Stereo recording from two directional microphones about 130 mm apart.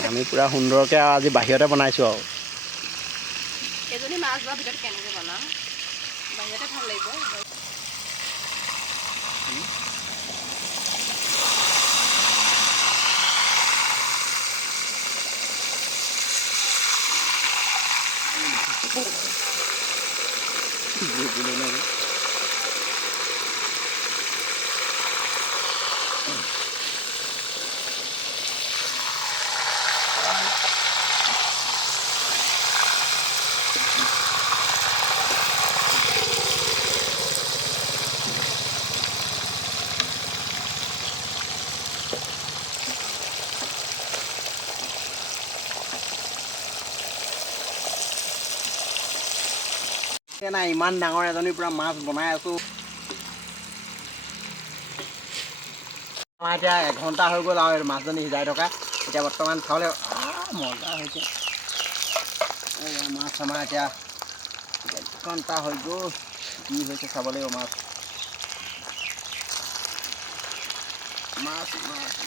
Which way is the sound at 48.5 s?
60° left (ahead or behind).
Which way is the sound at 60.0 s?
15° left (ahead or behind).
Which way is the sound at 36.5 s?
25° left (ahead or behind).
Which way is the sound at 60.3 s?
5° right (ahead or behind).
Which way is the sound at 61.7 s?
25° left (ahead or behind).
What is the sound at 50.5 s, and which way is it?
Speech, 15° left (ahead or behind).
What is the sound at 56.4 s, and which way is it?
Speech, 20° right (ahead or behind).